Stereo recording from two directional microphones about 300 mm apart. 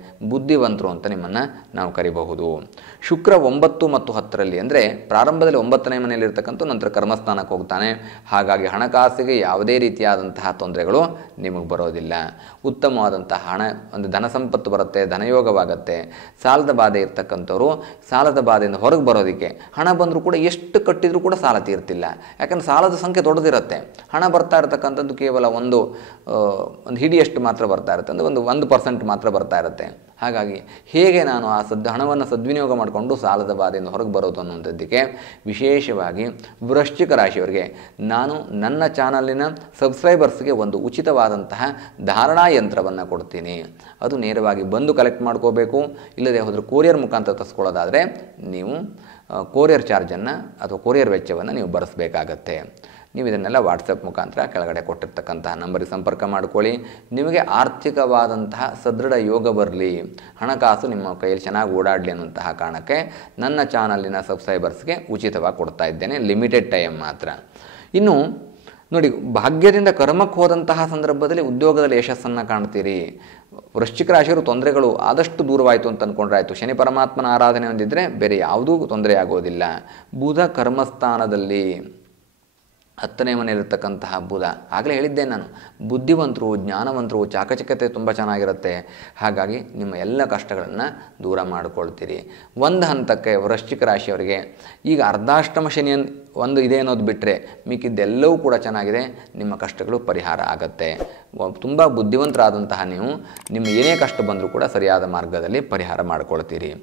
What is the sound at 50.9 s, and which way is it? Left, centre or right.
Speech, centre.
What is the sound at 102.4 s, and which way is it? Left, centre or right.
Speech, centre.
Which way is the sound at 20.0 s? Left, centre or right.
Centre.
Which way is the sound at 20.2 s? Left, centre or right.
Centre.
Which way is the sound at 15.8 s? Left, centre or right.
Centre.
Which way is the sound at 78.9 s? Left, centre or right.
Centre.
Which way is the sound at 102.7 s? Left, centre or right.
Centre.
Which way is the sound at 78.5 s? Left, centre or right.
Right.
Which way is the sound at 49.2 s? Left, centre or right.
Centre.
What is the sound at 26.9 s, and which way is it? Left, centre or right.
Speech, centre.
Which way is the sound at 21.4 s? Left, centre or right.
Centre.